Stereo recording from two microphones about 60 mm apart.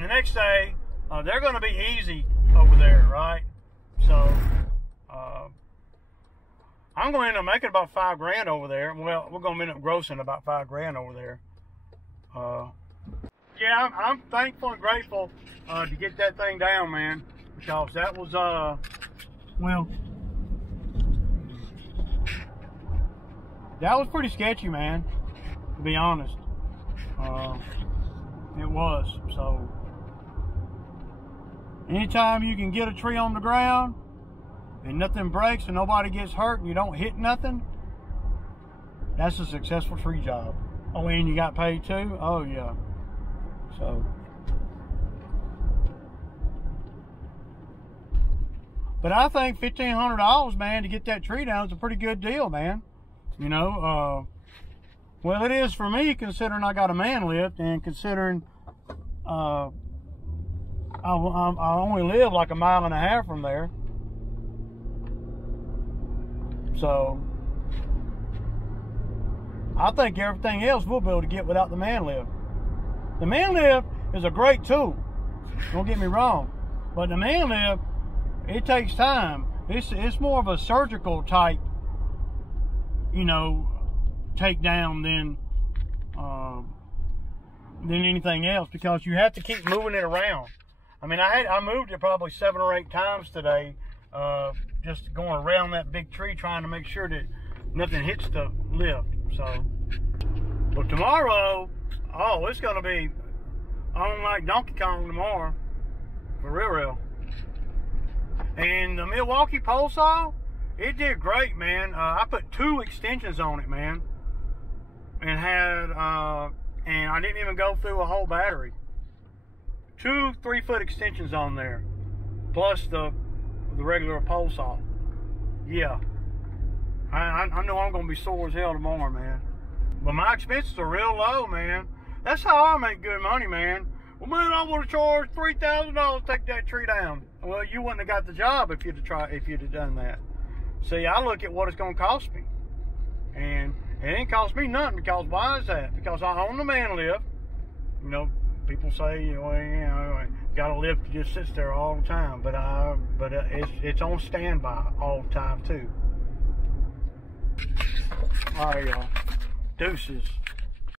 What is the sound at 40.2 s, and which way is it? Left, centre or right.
Speech, centre.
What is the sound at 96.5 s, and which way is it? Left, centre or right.
Speech, centre.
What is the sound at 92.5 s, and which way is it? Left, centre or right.
A man's voice, right.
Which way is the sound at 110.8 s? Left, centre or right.
Centre.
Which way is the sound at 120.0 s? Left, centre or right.
Centre.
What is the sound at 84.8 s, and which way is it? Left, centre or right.
Speech, centre.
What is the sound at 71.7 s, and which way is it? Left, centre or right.
Speech, centre.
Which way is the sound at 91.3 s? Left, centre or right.
Right.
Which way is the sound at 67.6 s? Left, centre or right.
Left.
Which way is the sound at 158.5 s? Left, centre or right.
Right.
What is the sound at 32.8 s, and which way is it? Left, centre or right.
Speech, centre.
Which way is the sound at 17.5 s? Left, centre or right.
Centre.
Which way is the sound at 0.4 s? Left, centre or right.
Centre.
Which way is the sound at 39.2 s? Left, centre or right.
Right.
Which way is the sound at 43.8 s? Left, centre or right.
Centre.